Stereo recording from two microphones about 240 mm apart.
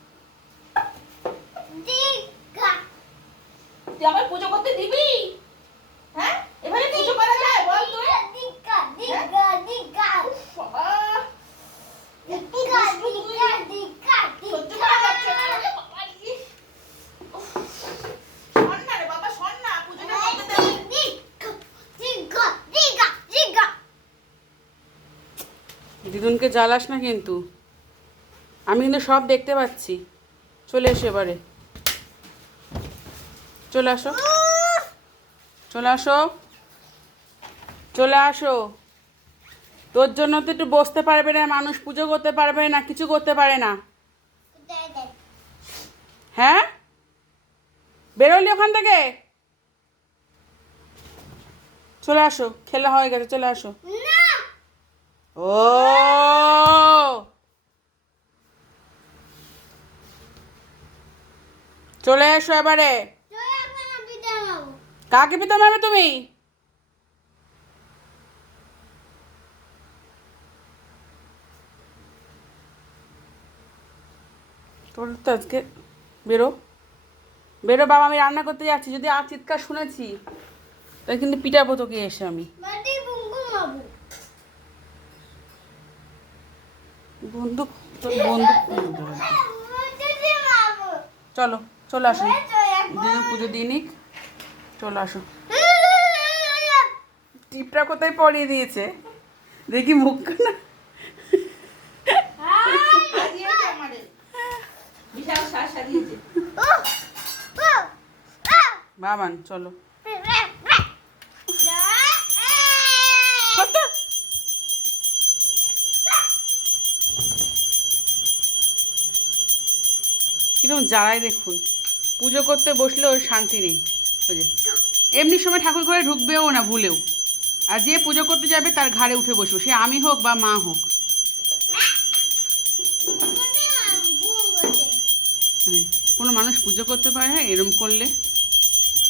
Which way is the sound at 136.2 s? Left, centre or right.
Centre.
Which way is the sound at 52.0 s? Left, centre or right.
Centre.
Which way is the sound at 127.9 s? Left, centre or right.
Centre.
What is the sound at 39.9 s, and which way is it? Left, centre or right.
Speech, centre.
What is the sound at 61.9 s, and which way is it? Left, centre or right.
Speech, centre.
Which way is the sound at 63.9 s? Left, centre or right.
Centre.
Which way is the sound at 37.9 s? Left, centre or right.
Centre.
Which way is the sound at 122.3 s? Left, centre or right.
Centre.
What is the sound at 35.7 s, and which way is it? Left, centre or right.
A woman's voice, centre.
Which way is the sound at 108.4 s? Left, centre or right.
Centre.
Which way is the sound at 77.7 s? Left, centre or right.
Centre.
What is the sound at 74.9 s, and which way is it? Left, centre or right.
A woman's voice, centre.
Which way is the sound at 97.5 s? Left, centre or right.
Centre.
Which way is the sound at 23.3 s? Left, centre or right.
Centre.